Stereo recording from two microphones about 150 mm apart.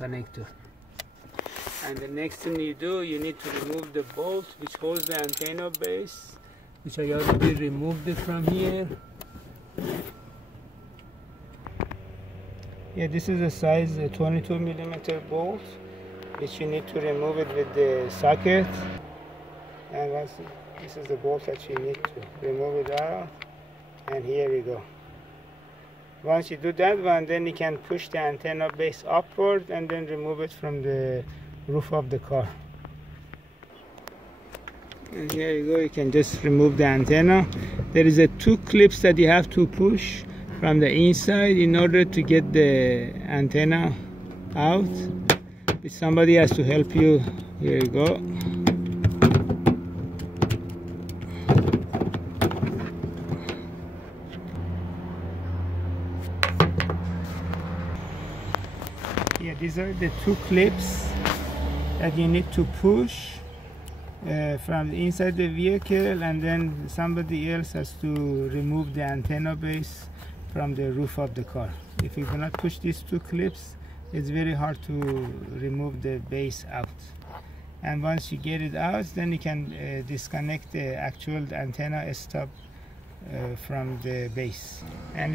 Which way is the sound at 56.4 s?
10° right (ahead or behind).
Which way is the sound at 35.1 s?
10° left (ahead or behind).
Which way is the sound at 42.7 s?
10° left (ahead or behind).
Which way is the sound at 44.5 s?
5° left (ahead or behind).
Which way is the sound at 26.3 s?
5° right (ahead or behind).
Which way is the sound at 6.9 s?
15° right (ahead or behind).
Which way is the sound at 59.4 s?
Centre (ahead or behind).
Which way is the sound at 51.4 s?
10° left (ahead or behind).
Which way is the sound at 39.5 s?
15° right (ahead or behind).